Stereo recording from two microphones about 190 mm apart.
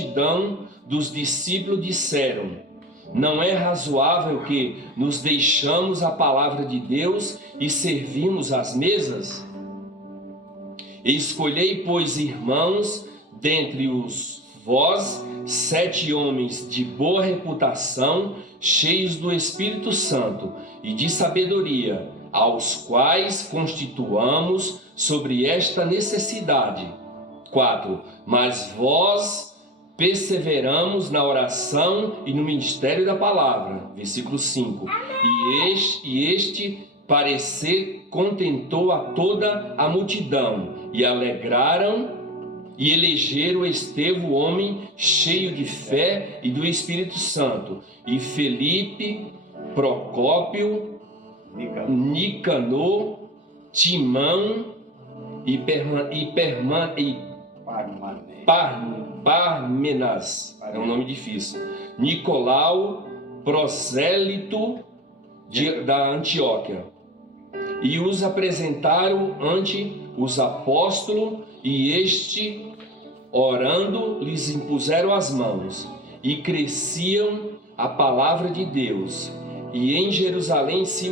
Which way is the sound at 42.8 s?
40° right (ahead or behind).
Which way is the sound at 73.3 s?
40° right (ahead or behind).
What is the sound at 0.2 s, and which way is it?
A man's voice, 45° right (ahead or behind).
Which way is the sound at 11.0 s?
40° right (ahead or behind).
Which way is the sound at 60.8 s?
40° right (ahead or behind).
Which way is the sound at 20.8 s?
40° right (ahead or behind).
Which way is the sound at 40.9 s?
40° right (ahead or behind).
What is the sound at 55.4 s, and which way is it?
A man's voice, 40° right (ahead or behind).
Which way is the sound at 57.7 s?
40° right (ahead or behind).